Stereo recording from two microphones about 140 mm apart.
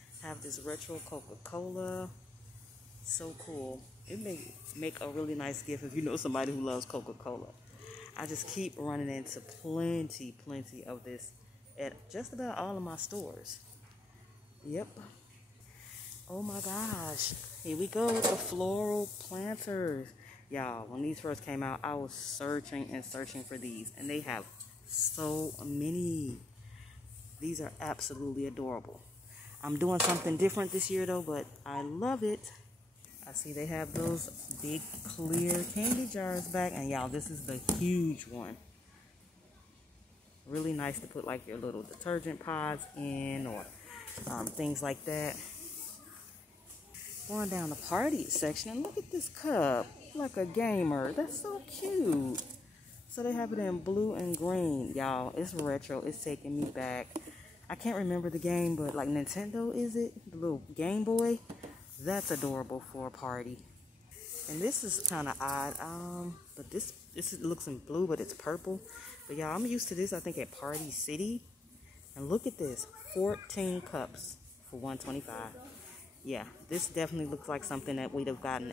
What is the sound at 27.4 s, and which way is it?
Speech, centre (ahead or behind).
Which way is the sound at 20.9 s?
5° left (ahead or behind).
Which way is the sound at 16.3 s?
10° left (ahead or behind).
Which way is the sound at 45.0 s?
15° left (ahead or behind).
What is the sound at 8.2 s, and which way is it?
Speech, 5° right (ahead or behind).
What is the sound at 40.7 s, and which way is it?
Speech, 10° left (ahead or behind).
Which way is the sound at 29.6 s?
15° right (ahead or behind).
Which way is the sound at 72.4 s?
Centre (ahead or behind).